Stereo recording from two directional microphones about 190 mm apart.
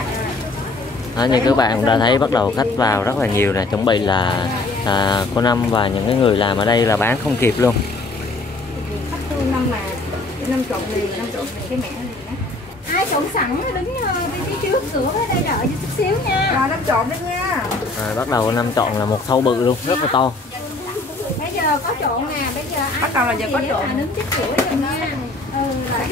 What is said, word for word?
À, như các bạn cũng đã thấy bắt đầu khách vào rất là nhiều nè, chuẩn bị là à, cô Năm và những cái người làm ở đây là bán không kịp luôn. Khách thương Năm mà Năm trộn liền, Năm trộn liền cái mẻ này đó. Ai trộn sẵn đứng bên phía trước cửa ở đây đợi chút xíu nha. Rồi Năm trộn đi nha. À, bắt đầu Năm trộn là một thau bự luôn, rất là to. Bây giờ có trộn nè, bây giờ ai bắt đầu là giờ có trộn. Đứng trước cửa giùm nha. Ừ,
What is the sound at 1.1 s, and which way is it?
Speech, 20° left (ahead or behind).